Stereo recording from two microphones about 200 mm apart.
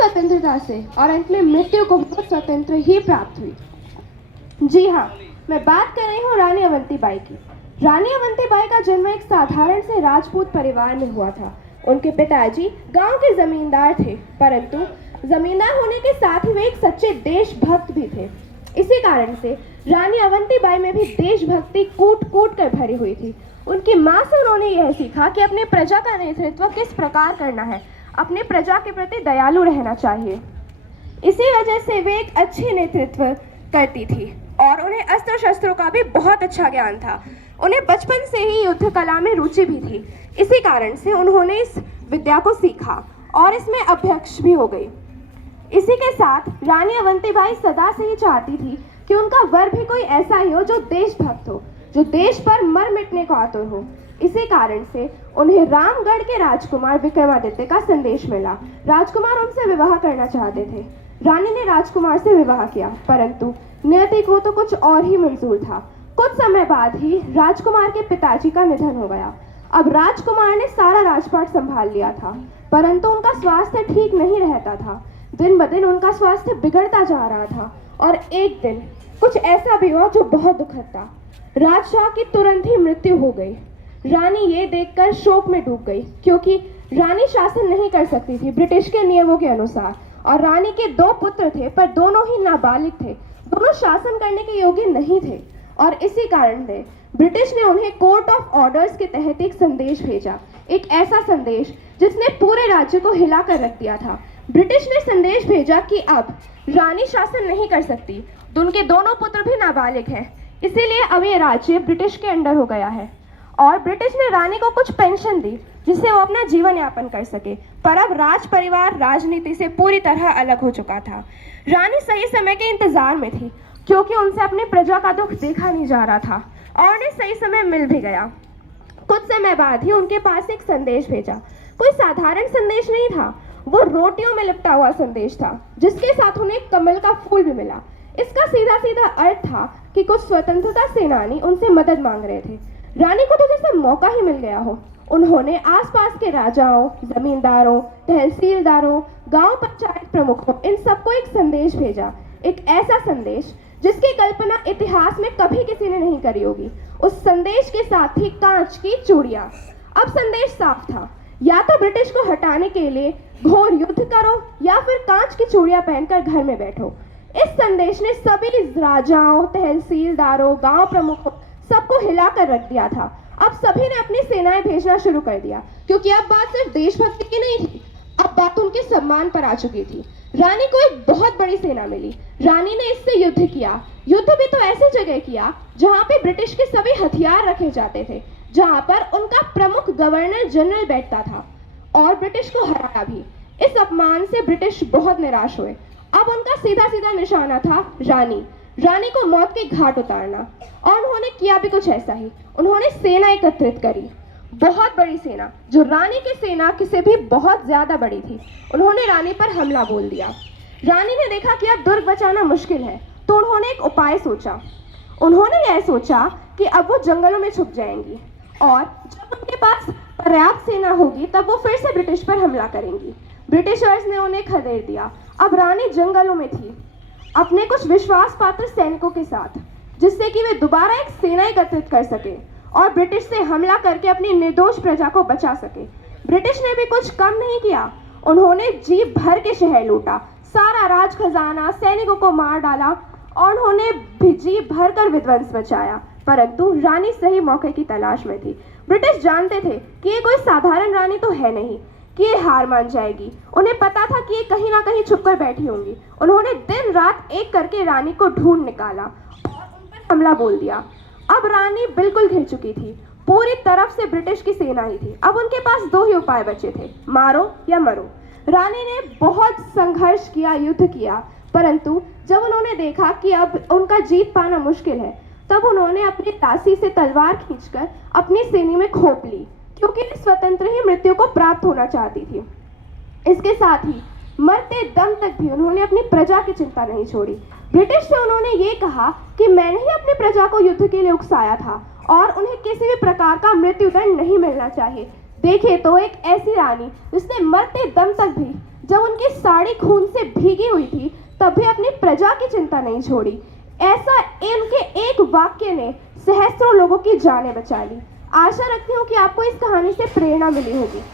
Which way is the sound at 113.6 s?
10° right (ahead or behind).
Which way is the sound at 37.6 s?
40° right (ahead or behind).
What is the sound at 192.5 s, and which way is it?
A woman's voice, 40° left (ahead or behind).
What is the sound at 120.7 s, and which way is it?
A woman's voice, 40° right (ahead or behind).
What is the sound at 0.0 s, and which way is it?
A woman's voice, 45° left (ahead or behind).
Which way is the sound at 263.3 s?
30° left (ahead or behind).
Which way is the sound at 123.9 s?
15° right (ahead or behind).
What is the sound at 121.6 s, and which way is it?
A woman's voice, 65° right (ahead or behind).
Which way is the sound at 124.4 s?
Centre (ahead or behind).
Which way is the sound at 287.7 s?
35° left (ahead or behind).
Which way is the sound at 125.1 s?
30° left (ahead or behind).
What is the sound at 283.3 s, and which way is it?
A woman's voice, 35° left (ahead or behind).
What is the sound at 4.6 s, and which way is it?
A woman's voice, 35° left (ahead or behind).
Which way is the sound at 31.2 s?
30° right (ahead or behind).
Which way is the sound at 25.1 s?
35° left (ahead or behind).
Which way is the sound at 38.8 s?
Centre (ahead or behind).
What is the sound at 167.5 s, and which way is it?
A woman's voice, 35° left (ahead or behind).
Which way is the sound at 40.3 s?
40° left (ahead or behind).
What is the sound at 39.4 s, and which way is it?
A woman's voice, 20° left (ahead or behind).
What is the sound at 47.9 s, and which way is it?
A woman's voice, 35° left (ahead or behind).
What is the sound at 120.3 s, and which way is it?
A woman's voice, 50° right (ahead or behind).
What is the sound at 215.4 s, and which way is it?
A woman's voice, 30° left (ahead or behind).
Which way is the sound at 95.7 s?
40° left (ahead or behind).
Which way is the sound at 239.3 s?
35° left (ahead or behind).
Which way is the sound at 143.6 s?
40° left (ahead or behind).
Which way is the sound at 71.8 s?
35° left (ahead or behind).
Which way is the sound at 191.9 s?
40° left (ahead or behind).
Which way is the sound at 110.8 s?
10° left (ahead or behind).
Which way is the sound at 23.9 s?
40° left (ahead or behind).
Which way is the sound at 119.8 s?
50° right (ahead or behind).